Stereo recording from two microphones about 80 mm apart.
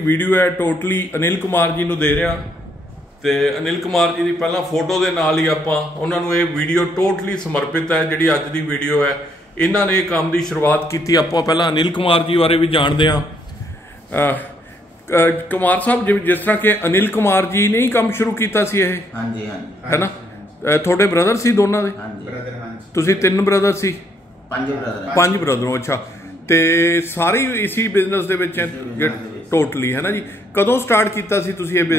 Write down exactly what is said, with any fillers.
Video है totally Anil Kumar ji नूं दे रहा ते अनिल कुमार जी की पहला फोटो के नाल ही आपां उन्हां नूं ये वीडियो टोटली समर्पित है। जिहड़ी अज दी वीडियो है इन्हां ने काम की शुरुआत की। आपां पहला अनिल कुमार जी बारे भी जानते हैं। कुमार साहब जिस जिस तरह के अनिल कुमार जी ने ही काम शुरू किया सी ये हाँ जी हाँ जी है ना थोड़े ब्रदर सी दोनों दे तुसी तीन ब्रदर सी पांच ब्रदर अच्छा ते सारे इसी बिजनेस दे विच टोटली है ना जी। कदों स्टार्ट किया सी तुसी ये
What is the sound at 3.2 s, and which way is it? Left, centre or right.
A man's voice, centre.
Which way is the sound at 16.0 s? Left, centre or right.
Left.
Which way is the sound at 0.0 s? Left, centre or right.
Left.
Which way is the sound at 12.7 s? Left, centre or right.
Left.